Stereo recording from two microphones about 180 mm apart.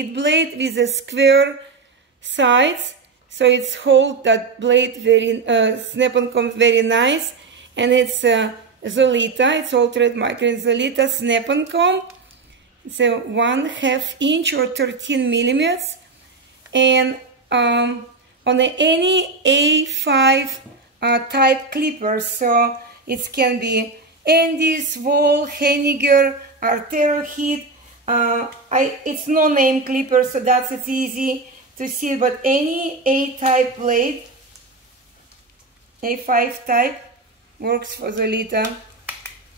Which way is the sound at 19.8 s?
80° right.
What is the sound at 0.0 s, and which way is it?
Speech, 80° right.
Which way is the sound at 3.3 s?
85° right.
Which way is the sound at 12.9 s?
80° right.